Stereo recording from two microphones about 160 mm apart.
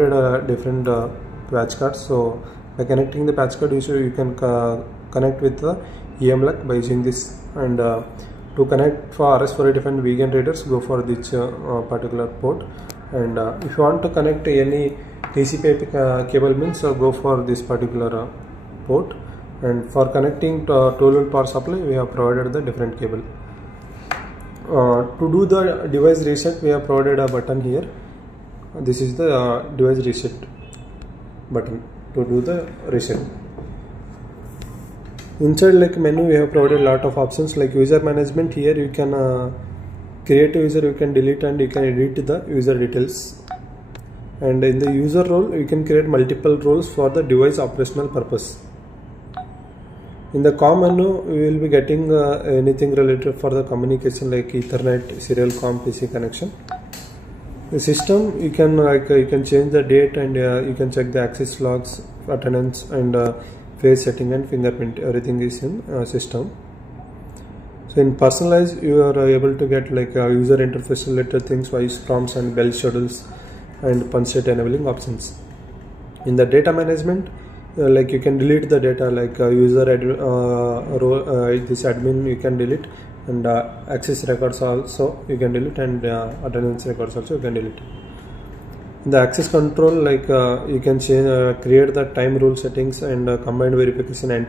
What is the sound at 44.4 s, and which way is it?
A man's voice, 20° right (ahead or behind).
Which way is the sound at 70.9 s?
15° right (ahead or behind).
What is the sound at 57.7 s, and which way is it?
Speech, 15° right (ahead or behind).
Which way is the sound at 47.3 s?
15° right (ahead or behind).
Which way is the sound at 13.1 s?
20° right (ahead or behind).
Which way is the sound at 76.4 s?
15° right (ahead or behind).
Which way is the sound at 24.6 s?
15° right (ahead or behind).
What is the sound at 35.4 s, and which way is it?
A man's voice, 20° right (ahead or behind).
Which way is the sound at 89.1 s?
15° right (ahead or behind).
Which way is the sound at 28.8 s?
15° right (ahead or behind).